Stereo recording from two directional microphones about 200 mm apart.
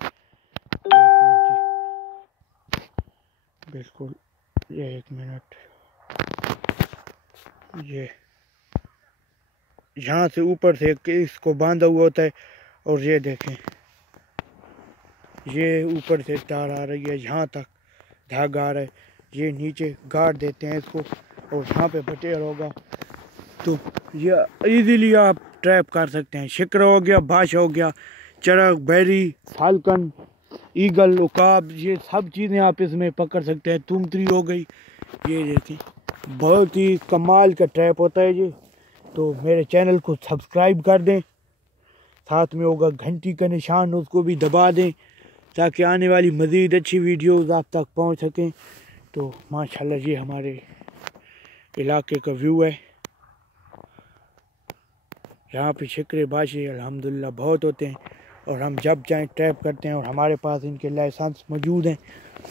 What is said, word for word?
बिल्कुल ये एक मिनट, ये यहाँ से ऊपर से इसको बांधा हुआ होता है और ये देखें ये ऊपर से तार आ रही है, यहाँ तक धागा आ रहा है, ये नीचे गाड़ देते हैं इसको और यहाँ पे बटेर होगा तो ये इजीली आप ट्रैप कर सकते हैं। शिकर हो गया, बादशाह हो गया, चरक, बैरी, फाल्कन, ईगल, उकाब, ये सब चीज़ें आप इसमें पकड़ सकते हैं। तुमतरी हो गई, ये देखिए बहुत ही कमाल का ट्रैप होता है ये। तो मेरे चैनल को सब्सक्राइब कर दें, साथ में होगा घंटी का निशान, उसको भी दबा दें ताकि आने वाली मज़ीद अच्छी वीडियोस आप तक पहुंच सकें। तो माशाल्लाह ये हमारे इलाके का व्यू है। यहाँ पे शिकरे बाशे अल्हम्दुलिल्लाह बहुत होते हैं और हम जब चाहें ट्रैप करते हैं और हमारे पास इनके लाइसेंस मौजूद हैं।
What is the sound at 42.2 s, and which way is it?
Speech, 35° right (ahead or behind).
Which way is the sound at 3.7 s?
35° right (ahead or behind).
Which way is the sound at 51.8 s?
40° right (ahead or behind).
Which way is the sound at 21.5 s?
40° right (ahead or behind).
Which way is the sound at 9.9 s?
40° right (ahead or behind).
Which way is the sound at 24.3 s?
60° right (ahead or behind).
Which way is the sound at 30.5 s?
30° right (ahead or behind).